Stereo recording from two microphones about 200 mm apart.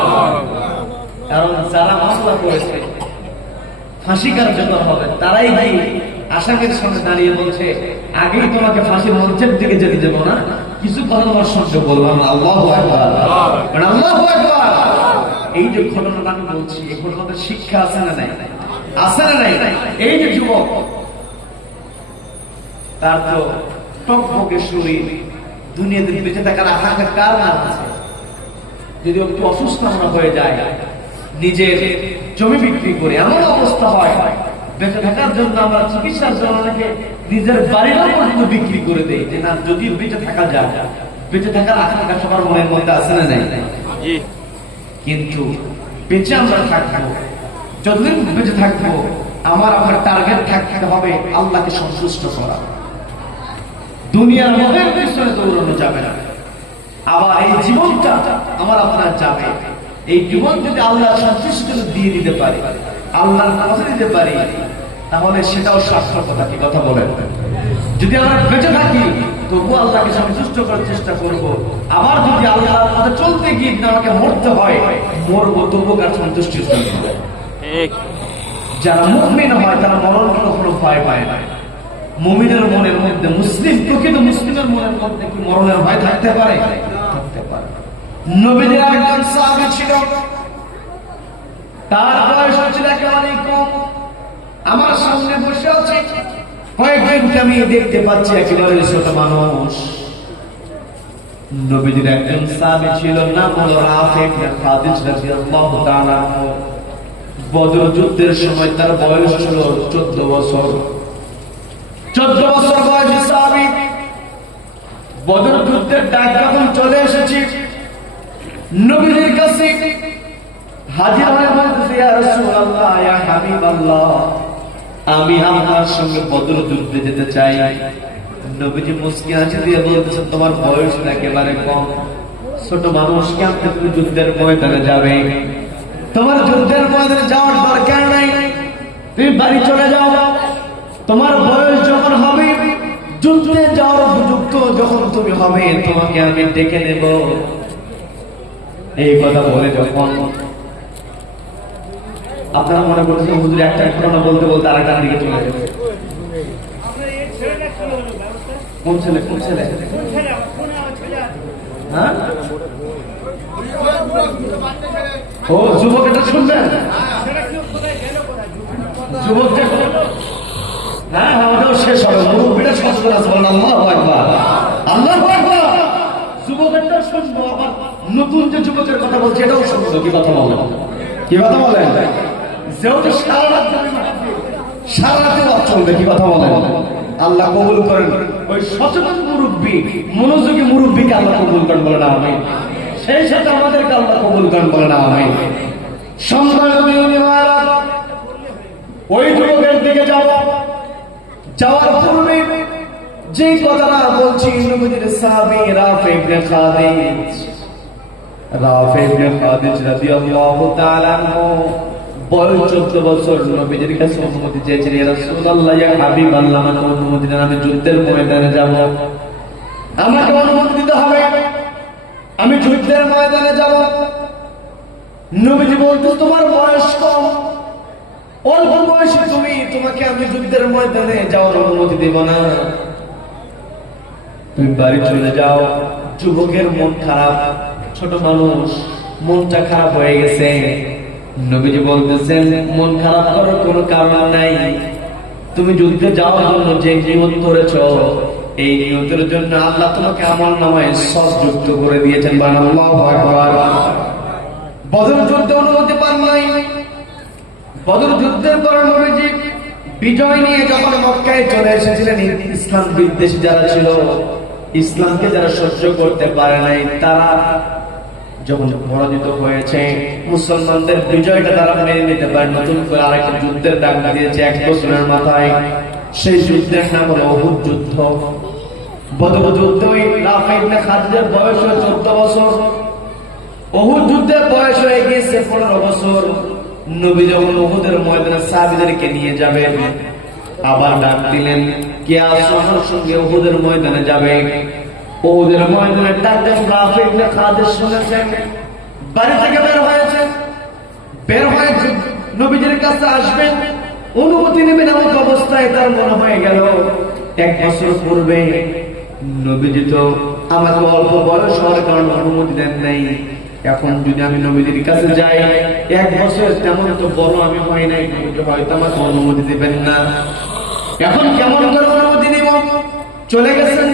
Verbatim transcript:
কারণ যারা মামলা করেছে ফাঁসি কার্যকর হবে তারাই ভাই আসামির সামনে দাঁড়িয়ে বলছে আগেই তোমাকে ফাঁসির মঞ্চের দিকে যেতে দেবো না, কিছু কথা তোমার সহ্য বললাম না। আল্লাহু আকবার, আল্লাহু আকবার। এই যে ঘটনাটা আমি বলছি, এই ঘটনাতে শিক্ষা আছে না নাই? আছে না নাই? এই যে যুবক, তার তো টকবকে শরীর, দুনিয়াতে বেঁচে থাকার আকাঙ্ক্ষা কার না আছে? যদি একটু অসুস্থ আমরা হয়ে যায়, নিজের জমি বিক্রি করে এমন অবস্থা হয় বেঁচে থাকার জন্য আমরা চিকিৎসার জন্য অনেকে নিজের বাড়িও পর্যন্ত বিক্রি করে দেয় যে না যদি বেঁচে থাকা যায়। বেঁচে থাকার আকাঙ্ক্ষা সবার মনের মধ্যে আছে না নাই? কিন্তু বেঁচে আমরা থাকবো, যতদিন বেঁচে থাকবো আমার আমার টার্গেট থাকতে হবে আল্লাহকে সন্তুষ্ট করা। দুনিয়ার মনের পিছনে দৌড়ানো যাবে না। আবার এই জীবনটা আমার আপনার যাবে, এই জীবন যদি আল্লাহ সন্তুষ্ট দিয়ে দিতে পারে, আল্লাহর কাছে দিতে পারি, তাহলে সেটাও সার্থকতা। কি কথা বলেন? যদি আমরা বেঁচে থাকি তবুও আল্লাহকে সন্তুষ্ট করার চেষ্টা করব। আবার যদি আল্লাহর পথে চলতে গিয়ে আমাকে মরতে হয়, মরবো তবুও কার সন্তুষ্টি করব। যারা মুমিন হয় তারা মরণকে কখনো ভয় পায় না। মুমিনের মনের মধ্যে, মুসলিম প্রকৃত মুসলিমের মনের মধ্যে কি মরণের ভয় থাকতে পারে? থাকতে পারে। নবীদের একজন সাহাবী ছিল, তার বয়স ছিল একেবারে কম। আমার সামনে বসে আছে, কয়েকদিন আমি দেখতে পাচ্ছি একেবারে ছোট মানুষ। নবীদের একজন সাহাবী ছিল, নাম হলো রাফি ইবনে খাদিজ রাদিয়াল্লাহু তাআলা। বদর যুদ্ধের সময় তার বয়স ছিল চোদ্দ বছর। চোদ্দ বছর বয়সী সাহাবী। বদর যুদ্ধের ডাক যখন চলে এসেছে নবীর কাছে হাজির হয়ে বলতেছে, ইয়া রাসূলুল্লাহ, ইয়া হাবিবাল্লাহ, আমি আপনার সঙ্গে বদর যুদ্ধে যেতে চাই। নবীজি মুস্কি হাসি দিয়ে বলতেছেন, তোমার বয়স একেবারে কম, ছোট মানুষ, কেন তুমি যুদ্ধের ময়দানে যাবে? তোমার যুদ্ধের ময়দানে যাওয়ার দরকার নাই, তুমি বাড়ি চলে যাও। তোমার বয়স যখন হবে, যুদ্ধে যাওয়ার উপযুক্ত যখন তুমি হবে, তোমাকে আমি ডেকে নেব। এই কথা বলে যখন আপনারা মনে করছেন হুজুর একটা ঘটনা বলতে বলতে আরেকটার দিকে চলে গেছে। কোন ছেলে? কোন ছেলে? হ্যাঁ, ও যুবক এটা শুনবেন, যুবক হ্যাঁ আমাদেরও শেষ হবে, মুরব্বীরা সচেতন আছে, বলেন আল্লাহু আকবার, আল্লাহু আকবার। যুবকেরটা শুনবো, আবার নতুন যে যুবকের কথা বলছে এটাও শুনবো। কি কথা বলেন, কি কথা বলেন? যেহেতু সারা রাত সারা রাতে ওয়াজ চলবে, কি কথা বলেন? আল্লাহ কবুল করেন। ওই সচেতন মুরব্বী, মনোযোগী মুরব্বীকে আল্লাহ কবুল করেন, বলে না আমিন। সেই সাথে আমাদেরকে আল্লাহ কবুল করেন, বলে না আমিন। ওই যুবকের দিকে যাওয়া যাওয়ার পূর্বে যে কথাটা বলছি, নবীর সাহাবী রাফি ইবনে খাদিজ, রাফি ইবনে খাদিজ রাদিয়াল্লাহু তাআলা আনহু বয়স চোদ্দ বছর নবীজির কাছে অনুমতি চেয়েছিলেন, ইয়া রাসূলুল্লাহ, ইয়া হাবিবাল্লাহ, আমাকে অনুমতি দেন, আমি যুদ্ধের ময়দানে যাব, আমাকে অনুমতি দিতে হবে, আমি যুদ্ধের ময়দানে যাব। নবীজি বলতো, তোমার বয়স কম, অল্প বয়সে তুমি, তোমাকে আমি যুদ্ধের ময়দানে যাওয়ার অনুমতি দেব না, তুমি বাড়ি চলে যাও। যুবকের মন খারাপ, ছোট মানুষ, মনটা খারাপ হয়ে গেছে। নবীজি বলতেছেন, মন খারাপ করার কোনো কারণ নাই, তুমি যুদ্ধে যাওয়ার জন্য যে নিয়ত করেছ, এই নিয়তের জন্য আল্লাহ তোমাকে আমল নামায় সব যুক্ত করে দিয়েছেন। আল্লাহু আকবার। বদর যুদ্ধে অনুমতি পান নাই। বদর যুদ্ধের পর নবীজি বিজয় নিয়ে যখন মক্কায় চলে এসেছিলেন, ইসলাম বিদ্বেষী যারা ছিল, ইসলামকে যারা সহ্য করতে পারে নাই, তারা যখন পরাজিত হয়েছে, মুসলমানদের বিজয়টা তারা মেনে নিতে পারে, নতুন করে আরেকটা যুদ্ধের ডাক দিয়েছে এক বছরের মাথায়। সেই যুদ্ধের নাম হলো উহুদ যুদ্ধ। বদর যুদ্ধে রাফি ইবনে খাদিজের বয়স হলো চোদ্দ বছর, উহুদ যুদ্ধের বয়স হয়ে গিয়েছে পনেরো বছর। নবী যখন উহুদের ময়দানে সাহাবীদেরকে নিয়ে যাবেন, আবার ডাক দিলেন, কে আসো আমার সঙ্গে উহুদের ময়দানে যাবে। উহুদের ময়দানে ডাক দেন, রাফি ইবনে খাদিজ শুনেছেন, বাড়ি থেকে বের হয়েছেন, বের হয়ে নবীজির কাছে আসবেন, অনুমতি নেবেন, এমন অবস্থায় তার মনে হয়ে গেল এক বছর পূর্বে নবীজি তো আমাকে অল্প বয়স হওয়ার কারণে অনুমতি দেন নাই, এখন যদি আমি নবীজির কাছে যাই, এক বছর তেমন তো বড় আমি হয় নাই, হয়তো আমাকে অনুমতি দেবেন না, এখন কেমন করে অনুমতি নেব? চলে গেছেন।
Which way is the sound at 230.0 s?
45° left (ahead or behind).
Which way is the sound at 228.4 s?
45° left (ahead or behind).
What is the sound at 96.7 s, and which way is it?
A man's voice, 45° left (ahead or behind).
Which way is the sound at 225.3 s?
45° left (ahead or behind).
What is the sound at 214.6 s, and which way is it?
A man's voice, 45° left (ahead or behind).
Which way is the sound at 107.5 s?
45° left (ahead or behind).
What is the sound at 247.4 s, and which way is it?
A man's voice, 45° left (ahead or behind).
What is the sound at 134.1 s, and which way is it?
A man's voice, 45° left (ahead or behind).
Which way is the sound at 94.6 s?
45° left (ahead or behind).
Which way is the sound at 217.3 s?
45° left (ahead or behind).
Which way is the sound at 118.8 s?
45° left (ahead or behind).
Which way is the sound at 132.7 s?
45° left (ahead or behind).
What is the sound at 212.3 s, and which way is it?
A man's voice, 45° left (ahead or behind).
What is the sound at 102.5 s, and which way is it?
A man's voice, 45° left (ahead or behind).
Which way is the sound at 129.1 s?
45° left (ahead or behind).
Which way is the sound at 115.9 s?
50° left (ahead or behind).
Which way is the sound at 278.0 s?
45° left (ahead or behind).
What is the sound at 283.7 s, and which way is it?
A man's voice, 45° left (ahead or behind).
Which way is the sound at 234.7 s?
45° left (ahead or behind).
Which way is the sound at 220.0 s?
45° left (ahead or behind).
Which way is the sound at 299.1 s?
45° left (ahead or behind).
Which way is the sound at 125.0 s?
45° left (ahead or behind).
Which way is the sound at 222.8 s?
50° left (ahead or behind).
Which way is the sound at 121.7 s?
45° left (ahead or behind).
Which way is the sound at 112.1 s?
45° left (ahead or behind).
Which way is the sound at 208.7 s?
45° left (ahead or behind).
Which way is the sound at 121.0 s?
45° left (ahead or behind).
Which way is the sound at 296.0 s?
45° left (ahead or behind).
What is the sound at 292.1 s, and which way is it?
A man's voice, 45° left (ahead or behind).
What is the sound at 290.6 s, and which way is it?
A man's voice, 45° left (ahead or behind).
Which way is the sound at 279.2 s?
45° left (ahead or behind).